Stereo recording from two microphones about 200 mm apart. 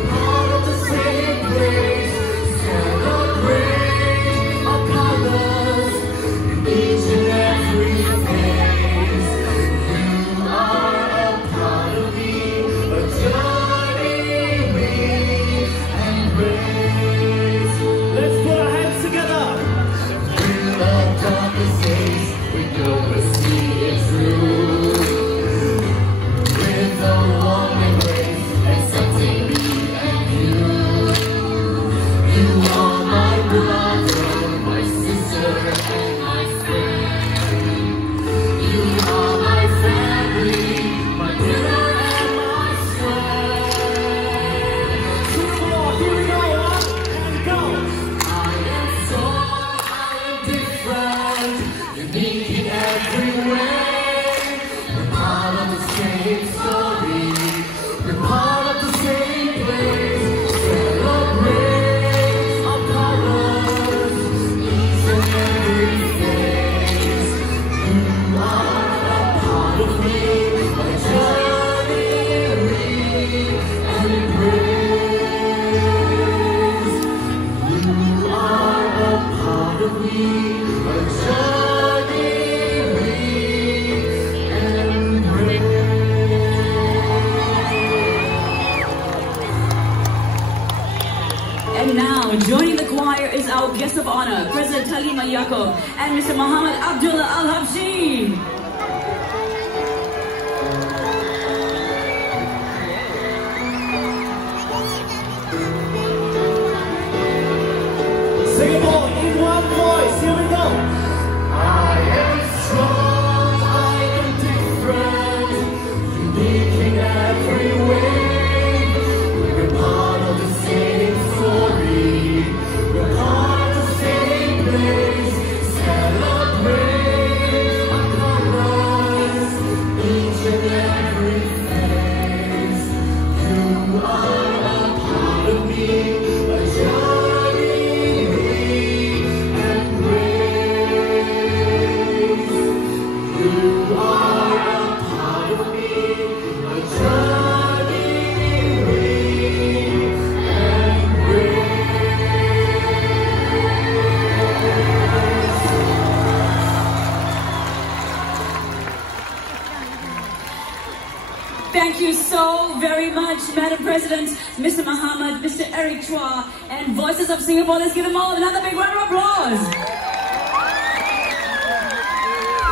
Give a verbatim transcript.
And now, joining the choir is our guest of honor, President Halima Yacob and Mister Muhammad Abdullah Al-Habshi. Sing it all in one voice, here we go. I am strong, I am different, unique in every way. We're part of the same story, we're part of the same place. Celebrate our colors, each and every face. You are a part of me, a journey we embrace. You are a part of me, a journey we embrace. Thank you so very much, Madam President, Mister Muhammad, Mister Eric Chua, and Voices of Singapore. Let's give them all another big round of applause.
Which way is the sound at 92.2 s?
30° right (ahead or behind).